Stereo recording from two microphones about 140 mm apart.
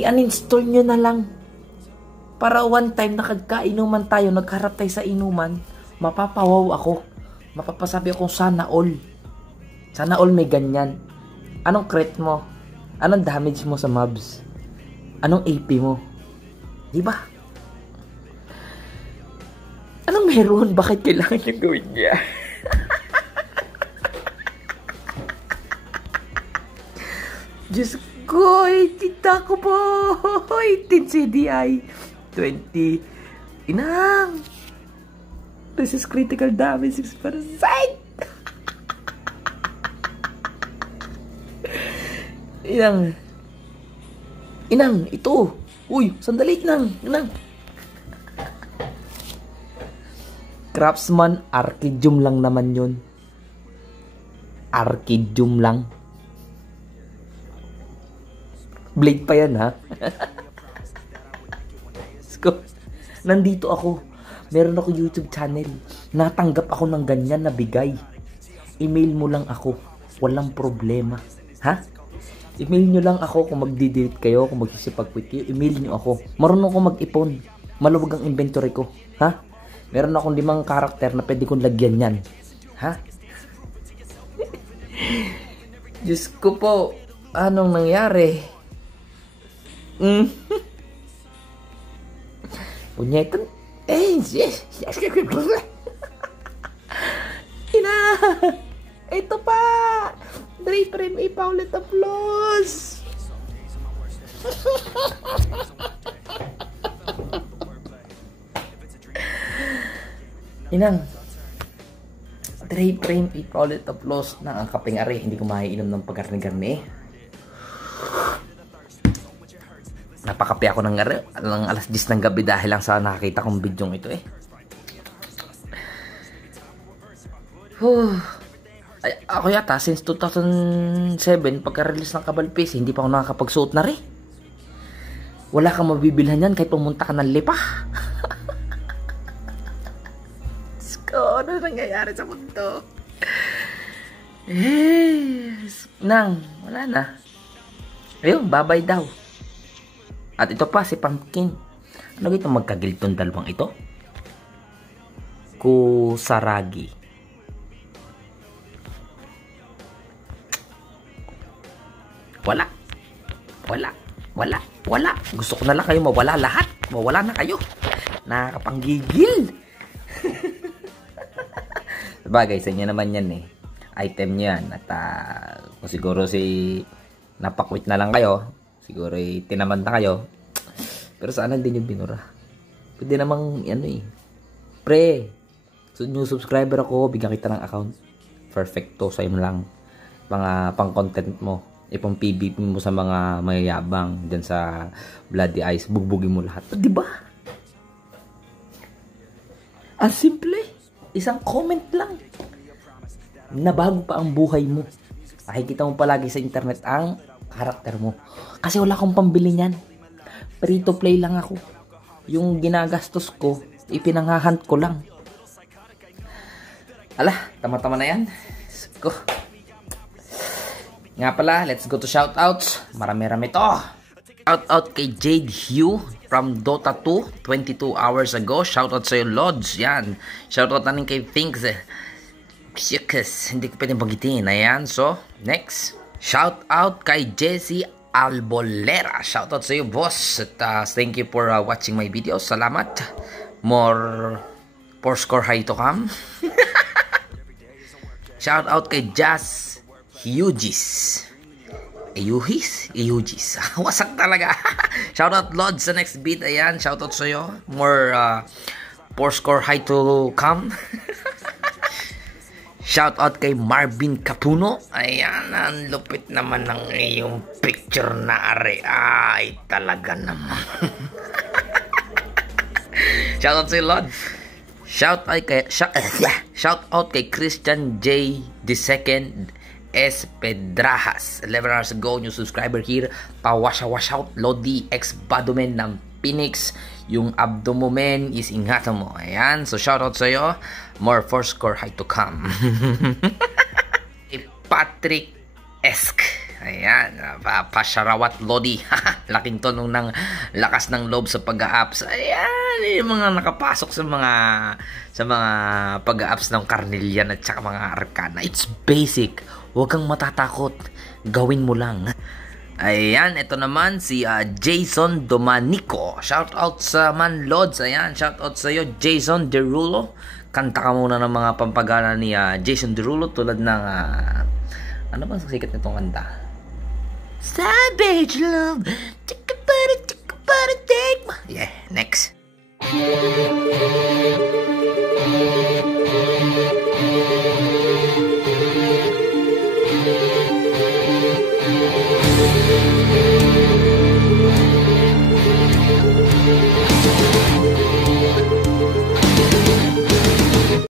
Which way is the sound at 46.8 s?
Centre (ahead or behind).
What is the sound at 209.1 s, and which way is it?
Music, centre (ahead or behind).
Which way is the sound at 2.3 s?
Centre (ahead or behind).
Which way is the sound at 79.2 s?
20° left (ahead or behind).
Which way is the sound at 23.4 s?
5° right (ahead or behind).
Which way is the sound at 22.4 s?
10° left (ahead or behind).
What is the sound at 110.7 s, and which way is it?
Speech, centre (ahead or behind).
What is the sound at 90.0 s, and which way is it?
Speech, centre (ahead or behind).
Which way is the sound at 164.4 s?
Centre (ahead or behind).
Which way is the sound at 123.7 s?
5° left (ahead or behind).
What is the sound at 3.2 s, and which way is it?
A woman's voice, 10° right (ahead or behind).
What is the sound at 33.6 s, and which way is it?
A woman's voice, centre (ahead or behind).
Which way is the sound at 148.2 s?
Centre (ahead or behind).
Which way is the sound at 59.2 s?
15° left (ahead or behind).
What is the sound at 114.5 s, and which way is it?
Speech, 15° left (ahead or behind).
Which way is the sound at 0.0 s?
Centre (ahead or behind).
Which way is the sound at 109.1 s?
Centre (ahead or behind).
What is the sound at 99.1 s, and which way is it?
Speech, centre (ahead or behind).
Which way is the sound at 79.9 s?
Centre (ahead or behind).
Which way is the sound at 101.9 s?
Centre (ahead or behind).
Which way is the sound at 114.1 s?
25° left (ahead or behind).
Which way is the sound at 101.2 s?
25° right (ahead or behind).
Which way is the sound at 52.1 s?
15° left (ahead or behind).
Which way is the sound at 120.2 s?
Centre (ahead or behind).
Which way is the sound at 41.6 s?
10° right (ahead or behind).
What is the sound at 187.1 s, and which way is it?
Speech, centre (ahead or behind).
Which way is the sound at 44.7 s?
Centre (ahead or behind).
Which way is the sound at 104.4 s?
5° left (ahead or behind).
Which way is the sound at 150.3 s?
Centre (ahead or behind).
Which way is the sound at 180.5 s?
Centre (ahead or behind).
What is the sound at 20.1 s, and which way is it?
A woman's voice, 5° left (ahead or behind).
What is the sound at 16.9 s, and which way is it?
A woman's voice, centre (ahead or behind).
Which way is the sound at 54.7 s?
5° left (ahead or behind).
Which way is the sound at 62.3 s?
Centre (ahead or behind).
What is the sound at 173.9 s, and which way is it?
Speech, 10° left (ahead or behind).